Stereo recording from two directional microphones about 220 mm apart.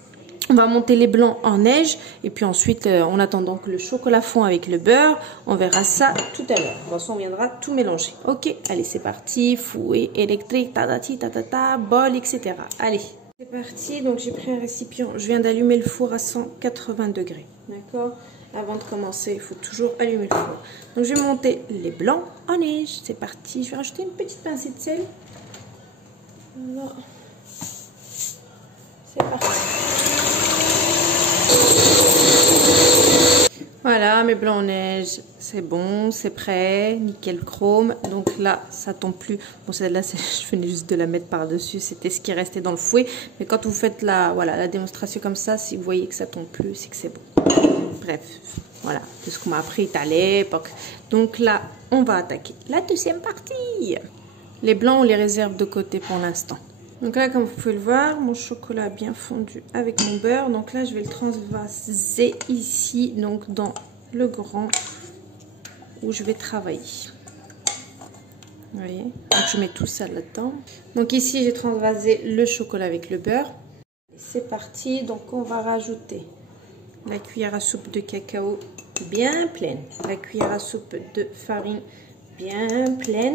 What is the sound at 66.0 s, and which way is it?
A woman's voice, 50° right (ahead or behind).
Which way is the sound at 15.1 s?
50° right (ahead or behind).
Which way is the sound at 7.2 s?
30° right (ahead or behind).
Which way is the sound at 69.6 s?
45° right (ahead or behind).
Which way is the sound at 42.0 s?
50° right (ahead or behind).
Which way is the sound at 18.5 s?
40° right (ahead or behind).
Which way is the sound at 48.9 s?
50° right (ahead or behind).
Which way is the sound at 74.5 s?
25° right (ahead or behind).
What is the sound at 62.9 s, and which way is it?
A woman's voice, 45° right (ahead or behind).